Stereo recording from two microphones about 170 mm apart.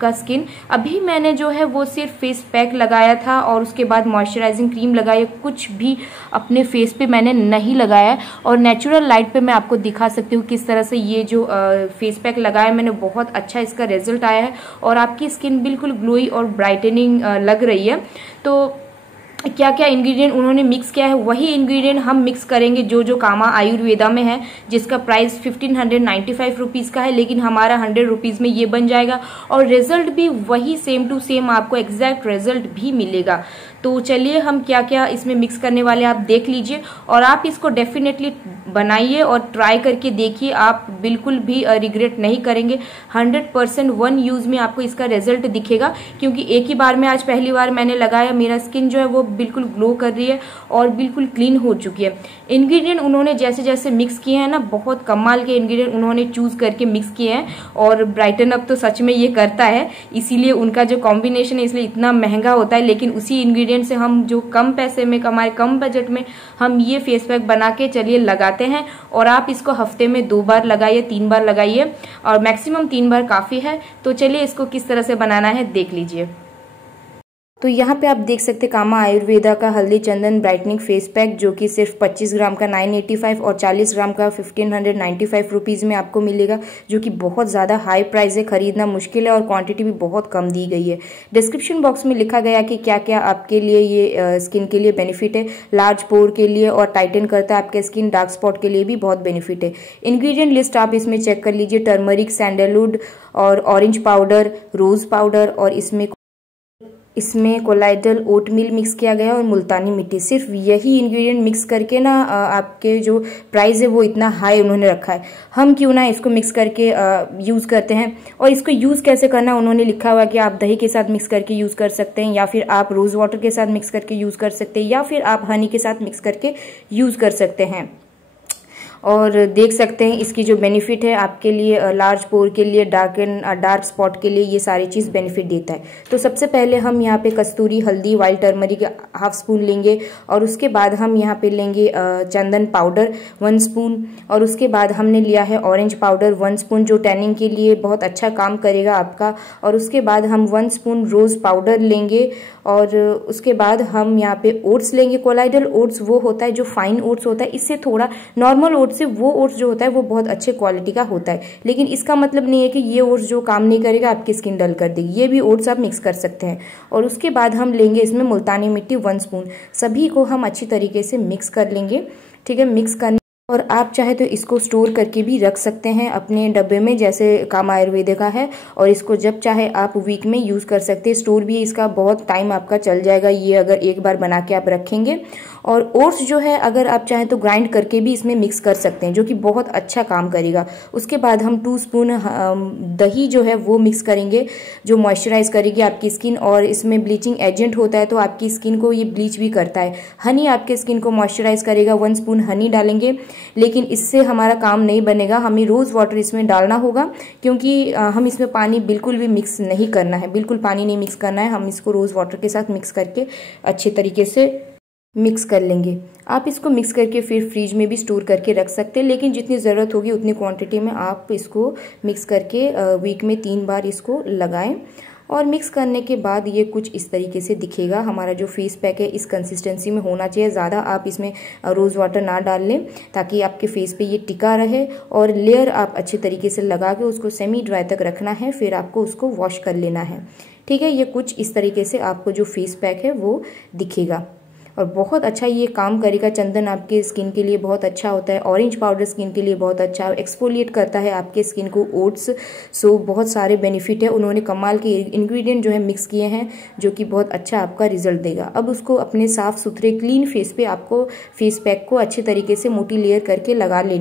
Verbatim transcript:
का स्किन। अभी मैंने जो है वो सिर्फ फेस पैक लगाया था और उसके बाद मॉइस्चराइजिंग क्रीम लगाई, कुछ भी अपने फेस पे मैंने नहीं लगाया। और नेचुरल लाइट पे मैं आपको दिखा सकती हूँ किस तरह से ये जो आ, फेस पैक लगाया मैंने, बहुत अच्छा इसका रिजल्ट आया है और आपकी स्किन बिल्कुल ग्लोई और ब्राइटनिंग लग रही है। तो क्या क्या इंग्रेडिएंट उन्होंने मिक्स किया है वही इंग्रेडिएंट हम मिक्स करेंगे जो जो कामा आयुर्वेदा में है, जिसका price fifteen hundred ninety five rupees का है, लेकिन हमारा हंड्रेड रुपीज़ में ये बन जाएगा और रिजल्ट भी वही सेम टू सेम, आपको एग्जैक्ट रिजल्ट भी मिलेगा। तो चलिए हम क्या क्या इसमें मिक्स करने वाले आप देख लीजिए और आप इसको डेफिनेटली बनाइए और ट्राई करके देखिए, आप बिल्कुल भी रिग्रेट नहीं करेंगे। हंड्रेड परसेंट वन यूज में आपको इसका रिजल्ट दिखेगा, क्योंकि एक ही बार में आज पहली बार मैंने लगाया, मेरा स्किन जो है वो बिल्कुल ग्लो कर रही है और बिल्कुल क्लीन हो चुकी है। इंग्रेडिएंट उन्होंने जैसे जैसे मिक्स किए हैं ना, बहुत कमाल के इंग्रेडिएंट उन्होंने चूज करके मिक्स किए हैं और ब्राइटन अप तो सच में ये करता है, इसीलिए उनका जो कॉम्बिनेशन है इसलिए इतना महंगा होता है, लेकिन उसी इंग्रेडिएंट से हम जो कम पैसे में, हमारे कम बजट में हम ये फेस पैक बना के चलिए लगाते हैं। और आप इसको हफ्ते में दो बार लगाइए, तीन बार लगाइए और मैक्सिमम तीन बार काफी है। तो चलिए इसको किस तरह से बनाना है देख लीजिए। तो यहाँ पे आप देख सकते हैं कामा आयुर्वेदा का हल्दी चंदन ब्राइटनिंग फेस पैक, जो कि सिर्फ पच्चीस ग्राम का नाइन एटी फाइव और चालीस ग्राम का fifteen hundred ninety five rupees में आपको मिलेगा, जो कि बहुत ज़्यादा हाई प्राइस है, खरीदना मुश्किल है और क्वांटिटी भी बहुत कम दी गई है। डिस्क्रिप्शन बॉक्स में लिखा गया कि क्या क्या आपके लिए ये स्किन के लिए बेनिफिट है। लार्ज पोर के लिए और टाइटन करता है आपके स्किन, डार्क स्पॉट के लिए भी बहुत बेनिफिट है। इंग्रेडिएंट लिस्ट आप इसमें चेक कर लीजिए। टर्मरिक, सैंडलवुड और ऑरेंज पाउडर, रोज पाउडर और इसमें इसमें कोलाइडल ओट मिल मिक्स किया गया और मुल्तानी मिट्टी। सिर्फ यही इंग्रेडिएंट मिक्स करके ना आपके जो प्राइस है वो इतना हाई उन्होंने रखा है। हम क्यों ना इसको मिक्स करके यूज़ करते हैं। और इसको यूज़ कैसे करना उन्होंने लिखा हुआ है कि आप दही के साथ मिक्स करके यूज़ कर सकते हैं, या फिर आप रोज़ वाटर के साथ मिक्स करके यूज़ कर सकते हैं, या फिर आप हनी के साथ मिक्स करके यूज़ कर सकते हैं। और देख सकते हैं इसकी जो बेनिफिट है आपके लिए, लार्ज पोर के लिए, डार्क एंड डार्क स्पॉट के लिए ये सारी चीज़ बेनिफिट देता है। तो सबसे पहले हम यहाँ पे कस्तूरी, हल्दी, वाइल्ड टर्मरिक हाफ स्पून लेंगे और उसके बाद हम यहाँ पे लेंगे चंदन पाउडर वन स्पून और उसके बाद हमने लिया है ऑरेंज पाउडर वन स्पून, जो टैनिंग के लिए बहुत अच्छा काम करेगा आपका। और उसके बाद हम वन स्पून रोज़ पाउडर लेंगे और उसके बाद हम यहाँ पे ओट्स लेंगे। कोलाइडल ओट्स वो होता है जो फाइन ओट्स होता है, इससे थोड़ा नॉर्मल ओट्स से वो ओट्स जो होता है वो बहुत अच्छे क्वालिटी का होता है, लेकिन इसका मतलब नहीं है कि ये ओट्स जो काम नहीं करेगा आपकी स्किन डल कर देगी, ये भी ओट्स आप मिक्स कर सकते हैं। और उसके बाद हम लेंगे इसमें मुल्तानी मिट्टी वन स्पून। सभी को हम अच्छी तरीके से मिक्स कर लेंगे, ठीक है। मिक्स करने और आप चाहे तो इसको स्टोर करके भी रख सकते हैं अपने डब्बे में, जैसे कामा आयुर्वेदा का है, और इसको जब चाहे आप वीक में यूज़ कर सकते हैं। स्टोर भी इसका बहुत टाइम आपका चल जाएगा ये अगर एक बार बना के आप रखेंगे। और ओट्स जो है अगर आप चाहें तो ग्राइंड करके भी इसमें मिक्स कर सकते हैं, जो कि बहुत अच्छा काम करेगा। उसके बाद हम टू स्पून दही जो है वो मिक्स करेंगे, जो मॉइस्चराइज करेगी आपकी स्किन, और इसमें ब्लीचिंग एजेंट होता है तो आपकी स्किन को ये ब्लीच भी करता है। हनी आपके स्किन को मॉइस्चराइज करेगा, वन स्पून हनी डालेंगे, लेकिन इससे हमारा काम नहीं बनेगा, हमें रोज़ वाटर इसमें डालना होगा, क्योंकि हम इसमें पानी बिल्कुल भी मिक्स नहीं करना है, बिल्कुल पानी नहीं मिक्स करना है। हम इसको रोज़ वाटर के साथ मिक्स करके अच्छे तरीके से मिक्स कर लेंगे। आप इसको मिक्स करके फिर फ्रिज में भी स्टोर करके रख सकते हैं, लेकिन जितनी ज़रूरत होगी उतनी क्वांटिटी में आप इसको मिक्स करके वीक में तीन बार इसको लगाएं। और मिक्स करने के बाद ये कुछ इस तरीके से दिखेगा। हमारा जो फेस पैक है इस कंसिस्टेंसी में होना चाहिए, ज़्यादा आप इसमें रोज़ वाटर ना डाल लें ताकि आपके फेस पे ये टिका रहे। और लेयर आप अच्छे तरीके से लगा के उसको सेमी ड्राई तक रखना है, फिर आपको उसको वॉश कर लेना है, ठीक है। ये कुछ इस तरीके से आपको जो फेस पैक है वो दिखेगा और बहुत अच्छा ये काम करेगा। चंदन आपके स्किन के लिए बहुत अच्छा होता है, ऑरेंज पाउडर स्किन के लिए बहुत अच्छा एक्सफोलिएट करता है आपके स्किन को, ओट्स, सो बहुत सारे बेनिफिट है। उन्होंने कमाल के इंग्रेडिएंट जो है मिक्स किए हैं, जो कि बहुत अच्छा आपका रिजल्ट देगा। अब उसको अपने साफ सुथरे क्लीन फेस पे आपको फेस पैक को अच्छे तरीके से मोटी लेयर करके लगा लेना।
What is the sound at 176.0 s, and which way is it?
A woman's voice, 20° left (ahead or behind).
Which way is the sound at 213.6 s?
30° left (ahead or behind).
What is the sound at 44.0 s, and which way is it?
A woman's voice, 5° right (ahead or behind).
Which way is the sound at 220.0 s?
20° left (ahead or behind).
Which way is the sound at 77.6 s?
20° left (ahead or behind).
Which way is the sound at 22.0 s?
Centre (ahead or behind).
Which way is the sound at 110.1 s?
15° left (ahead or behind).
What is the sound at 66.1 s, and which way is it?
A woman's voice, centre (ahead or behind).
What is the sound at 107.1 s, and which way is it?
A woman's voice, 15° left (ahead or behind).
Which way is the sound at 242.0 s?
15° left (ahead or behind).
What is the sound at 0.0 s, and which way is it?
A woman's voice, 5° right (ahead or behind).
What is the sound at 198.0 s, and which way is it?
A woman's voice, 20° left (ahead or behind).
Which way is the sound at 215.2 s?
20° left (ahead or behind).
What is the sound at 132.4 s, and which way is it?
A woman's voice, 15° left (ahead or behind).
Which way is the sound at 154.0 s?
20° left (ahead or behind).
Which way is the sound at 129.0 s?
15° left (ahead or behind).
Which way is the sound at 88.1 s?
15° left (ahead or behind).